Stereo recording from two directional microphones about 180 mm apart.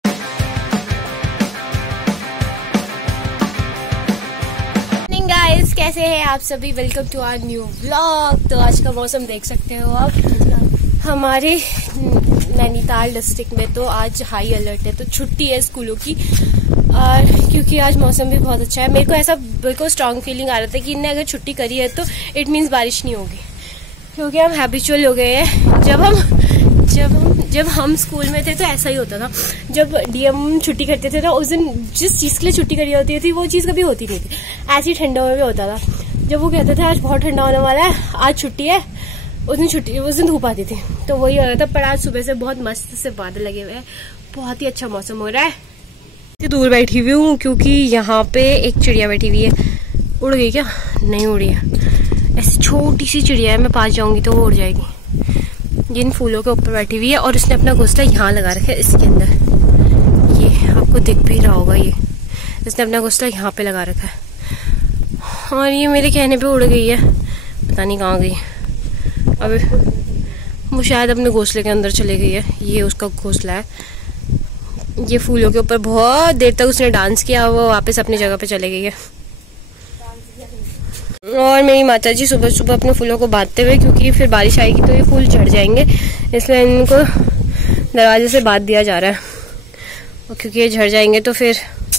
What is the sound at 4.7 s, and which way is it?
Music, centre (ahead or behind).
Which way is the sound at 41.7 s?
15° right (ahead or behind).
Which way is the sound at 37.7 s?
10° right (ahead or behind).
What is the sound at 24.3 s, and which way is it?
Speech, centre (ahead or behind).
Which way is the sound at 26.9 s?
Centre (ahead or behind).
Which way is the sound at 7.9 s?
20° right (ahead or behind).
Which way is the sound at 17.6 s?
20° right (ahead or behind).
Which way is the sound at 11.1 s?
15° right (ahead or behind).